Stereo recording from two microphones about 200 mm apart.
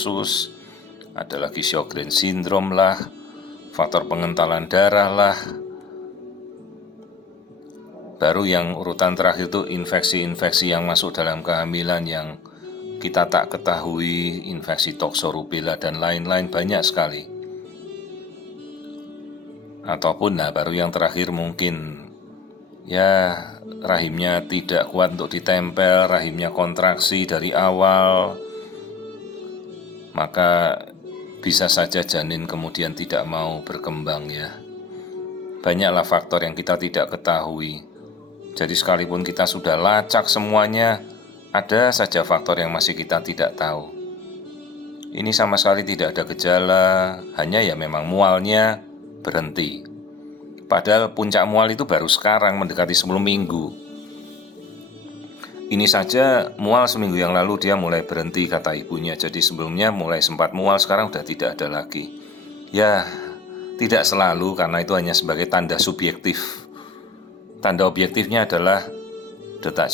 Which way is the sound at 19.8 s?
20° left (ahead or behind).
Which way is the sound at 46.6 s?
20° left (ahead or behind).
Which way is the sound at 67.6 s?
25° left (ahead or behind).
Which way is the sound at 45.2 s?
20° left (ahead or behind).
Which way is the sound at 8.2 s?
20° left (ahead or behind).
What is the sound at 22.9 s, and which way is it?
Speech, 25° left (ahead or behind).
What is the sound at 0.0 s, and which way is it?
Speech, 20° left (ahead or behind).